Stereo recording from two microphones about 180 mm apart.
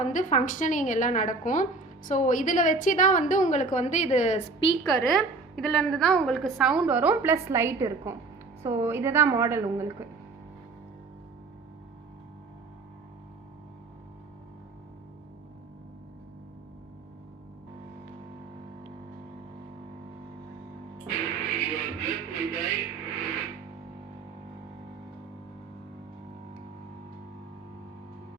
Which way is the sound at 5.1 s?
Centre (ahead or behind).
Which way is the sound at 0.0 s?
45° left (ahead or behind).